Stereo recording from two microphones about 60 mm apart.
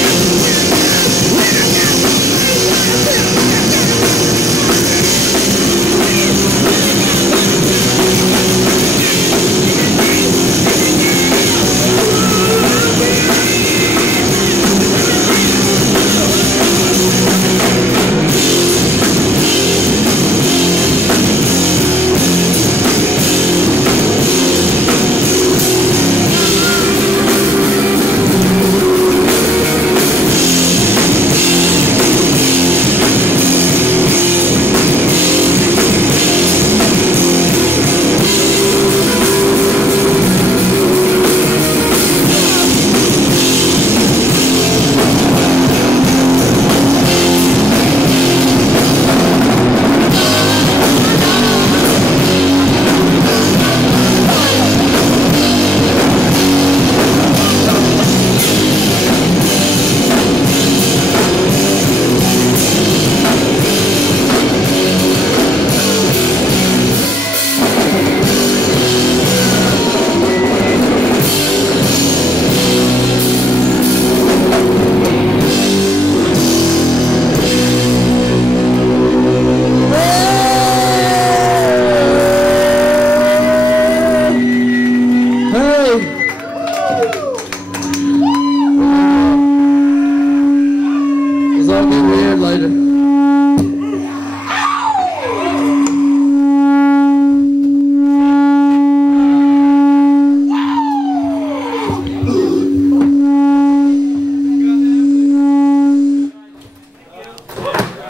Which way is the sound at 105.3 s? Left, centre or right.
Left.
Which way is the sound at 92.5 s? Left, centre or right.
Left.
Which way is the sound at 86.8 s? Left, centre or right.
Right.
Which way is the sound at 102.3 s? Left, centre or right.
Centre.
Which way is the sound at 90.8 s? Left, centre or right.
Right.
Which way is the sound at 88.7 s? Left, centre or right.
Centre.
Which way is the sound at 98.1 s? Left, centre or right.
Centre.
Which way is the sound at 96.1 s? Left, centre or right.
Left.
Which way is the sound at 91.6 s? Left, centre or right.
Left.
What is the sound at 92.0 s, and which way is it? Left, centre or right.
Music, centre.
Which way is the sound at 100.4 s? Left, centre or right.
Centre.